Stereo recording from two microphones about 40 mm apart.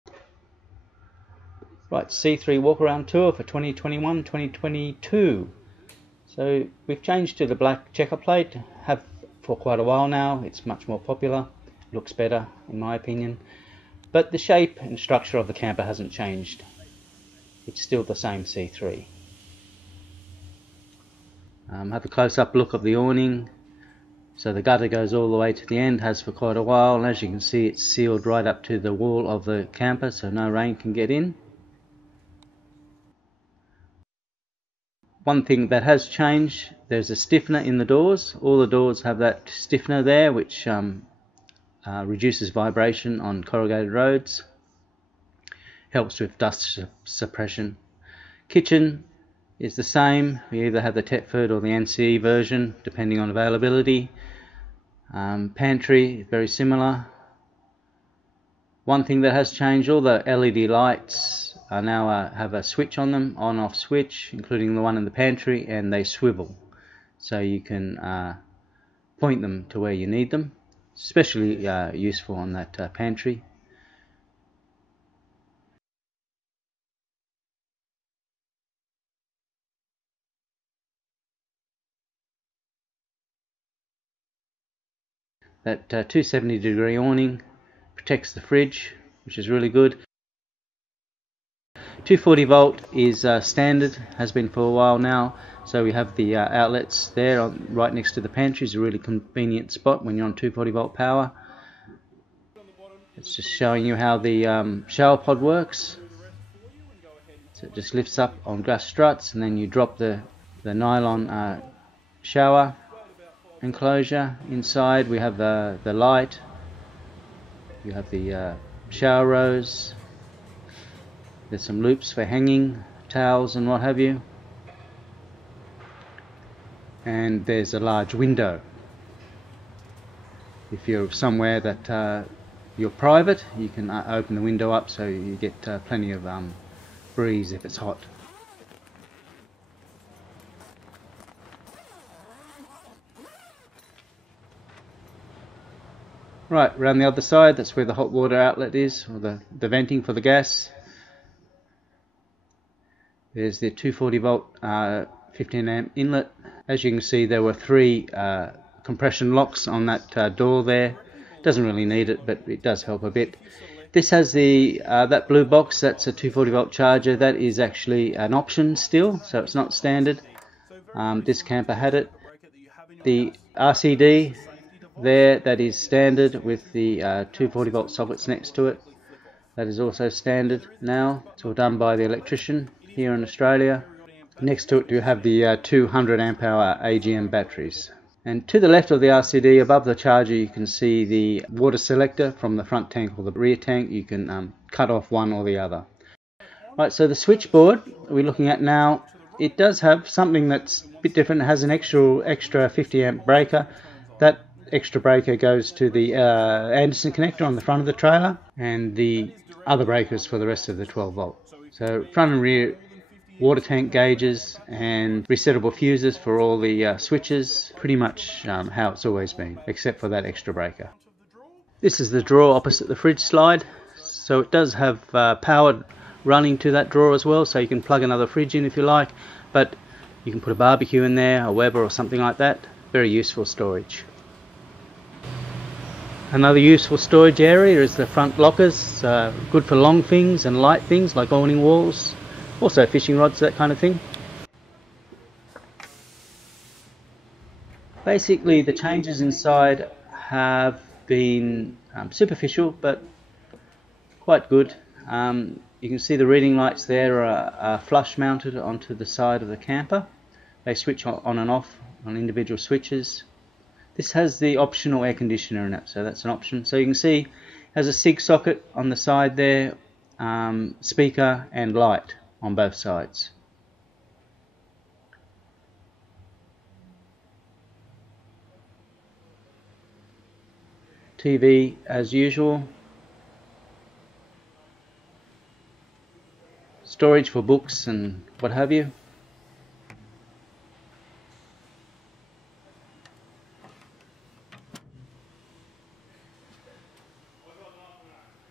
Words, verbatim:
Right, C three walk around tour for twenty twenty-one twenty twenty-two. So we've changed to the black checker plate, have for quite a while now. It's much more popular, looks better in my opinion, but the shape and structure of the camper hasn't changed. It's still the same C three. Um, have a close-up look of the awning. So the gutter goes all the way to the end, has for quite a while, and as you can see it's sealed right up to the wall of the camper so no rain can get in. One thing that has changed, there's a stiffener in the doors. All the doors have that stiffener there which um, uh, reduces vibration on corrugated roads, helps with dust su suppression. Kitchen is the same. We either have the Tetford or the N C E version depending on availability. Um, pantry, very similar. One thing that has changed, all the L E D lights are now uh, have a switch on them, on off switch, including the one in the pantry, and they swivel so you can uh, point them to where you need them. Especially uh, useful on that uh, pantry. That uh, two hundred seventy degree awning protects the fridge, which is really good. two forty volt is uh, standard, has been for a while now. So we have the uh, outlets there on, right next to the pantry. Is a really convenient spot when you're on two forty volt power. It's just showing you how the um, shower pod works. So it just lifts up on grass struts, and then you drop the, the nylon uh, shower enclosure inside. We have the, the light, you have the uh, shower rose, there's some loops for hanging towels and what have you, and there's a large window. If you're somewhere that uh, you're private, you can uh, open the window up so you get uh, plenty of um, breeze if it's hot. Right, around the other side, that's where the hot water outlet is, or the, the venting for the gas. There's the two forty volt uh, fifteen amp inlet. As you can see, there were three uh, compression locks on that uh, door there. Doesn't really need it, but it does help a bit. This has the uh, that blue box, that's a two forty volt charger. That is actually an option still, so it's not standard. Um, this camper had it. The R C D there, that is standard with the uh, two forty volt sockets next to it. That is also standard now. It's all done by the electrician here in Australia. Next to it you have the uh, two hundred amp hour A G M batteries. And to the left of the R C D, above the charger, you can see the water selector from the front tank or the rear tank. You can um, cut off one or the other. Right, so the switchboard we're looking at now, it does have something that's a bit different. It has an extra, extra fifty amp breaker. That extra breaker goes to the uh, Anderson connector on the front of the trailer, and the other breakers for the rest of the twelve volt. So front and rear water tank gauges and resettable fuses for all the uh, switches, pretty much um, how it's always been, except for that extra breaker. This is the drawer opposite the fridge slide, so it does have uh, power running to that drawer as well, so you can plug another fridge in if you like, but you can put a barbecue in there, a Weber or something like that. Very useful storage. Another useful storage area is the front lockers, uh, good for long things and light things like awning walls, also fishing rods, that kind of thing. Basically the changes inside have been um, superficial but quite good. Um, you can see the reading lights there are, are flush mounted onto the side of the camper. They switch on and off on individual switches. This has the optional air conditioner in it, so that's an option. So you can see it has a SIG socket on the side there, um, speaker and light on both sides. T V as usual. Storage for books and what have you.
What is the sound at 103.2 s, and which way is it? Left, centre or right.
Speech, right.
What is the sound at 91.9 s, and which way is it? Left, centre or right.
Speech, right.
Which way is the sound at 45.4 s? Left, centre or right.
Right.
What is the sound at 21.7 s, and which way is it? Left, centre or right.
Speech, centre.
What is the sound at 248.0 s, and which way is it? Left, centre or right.
Speech, right.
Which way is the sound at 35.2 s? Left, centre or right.
Right.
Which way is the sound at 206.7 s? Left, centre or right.
Right.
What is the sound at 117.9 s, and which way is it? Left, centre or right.
Speech, centre.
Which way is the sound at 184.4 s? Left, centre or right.
Right.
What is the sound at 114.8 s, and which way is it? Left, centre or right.
Speech, right.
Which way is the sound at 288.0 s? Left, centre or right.
Centre.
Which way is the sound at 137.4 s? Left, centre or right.
Right.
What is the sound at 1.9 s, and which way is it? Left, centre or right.
Speech, right.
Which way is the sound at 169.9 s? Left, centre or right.
Centre.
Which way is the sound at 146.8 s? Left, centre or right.
Right.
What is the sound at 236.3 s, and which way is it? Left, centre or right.
Speech, right.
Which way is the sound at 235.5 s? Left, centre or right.
Centre.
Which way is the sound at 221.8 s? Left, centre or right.
Right.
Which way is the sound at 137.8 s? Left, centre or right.
Centre.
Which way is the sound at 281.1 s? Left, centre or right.
Right.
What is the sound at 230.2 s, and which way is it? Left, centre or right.
Speech, right.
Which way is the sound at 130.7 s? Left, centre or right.
Centre.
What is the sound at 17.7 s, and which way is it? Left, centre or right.
Speech, right.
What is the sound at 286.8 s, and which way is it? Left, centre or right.
Speech, right.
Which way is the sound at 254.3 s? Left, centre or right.
Right.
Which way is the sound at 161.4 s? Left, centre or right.
Right.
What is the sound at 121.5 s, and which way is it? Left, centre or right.
Speech, right.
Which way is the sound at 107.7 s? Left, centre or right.
Right.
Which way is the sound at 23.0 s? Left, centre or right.
Right.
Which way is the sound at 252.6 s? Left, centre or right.
Right.